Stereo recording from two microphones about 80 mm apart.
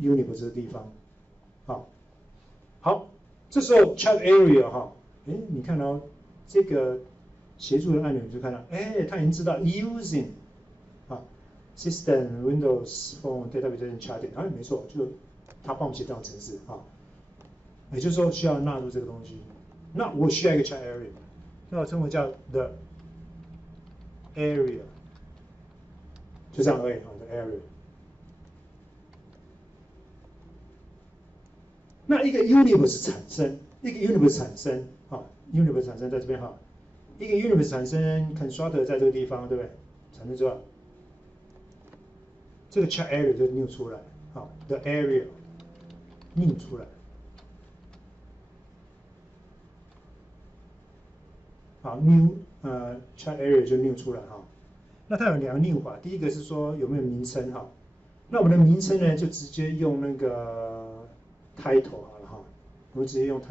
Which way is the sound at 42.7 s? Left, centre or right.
Centre.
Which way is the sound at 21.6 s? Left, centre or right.
Centre.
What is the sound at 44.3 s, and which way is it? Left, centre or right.
A man's voice, centre.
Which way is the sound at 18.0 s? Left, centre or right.
Centre.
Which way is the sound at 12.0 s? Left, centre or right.
Centre.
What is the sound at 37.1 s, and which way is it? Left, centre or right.
Speech, centre.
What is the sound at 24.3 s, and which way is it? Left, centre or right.
Speech, centre.